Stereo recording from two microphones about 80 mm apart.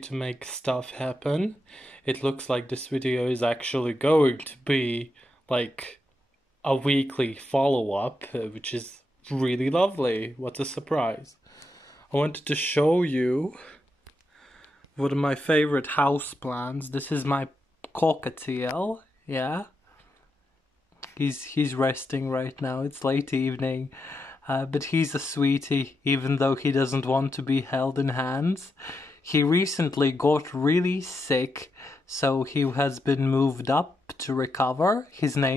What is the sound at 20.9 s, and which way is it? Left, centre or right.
Speech, left.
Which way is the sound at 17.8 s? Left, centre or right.
Left.